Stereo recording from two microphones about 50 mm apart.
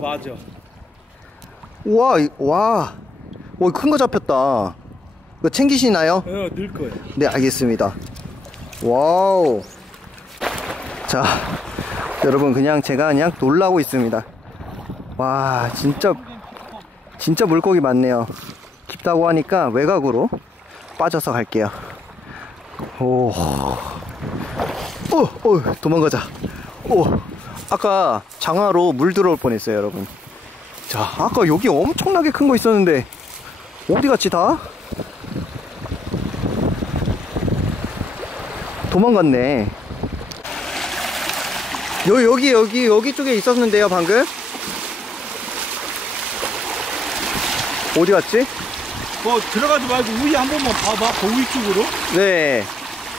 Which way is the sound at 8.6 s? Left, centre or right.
Centre.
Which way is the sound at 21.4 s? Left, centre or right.
Centre.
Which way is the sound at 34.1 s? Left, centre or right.
Left.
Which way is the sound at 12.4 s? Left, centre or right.
Right.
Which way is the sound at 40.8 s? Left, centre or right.
Centre.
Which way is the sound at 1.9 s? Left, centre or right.
Centre.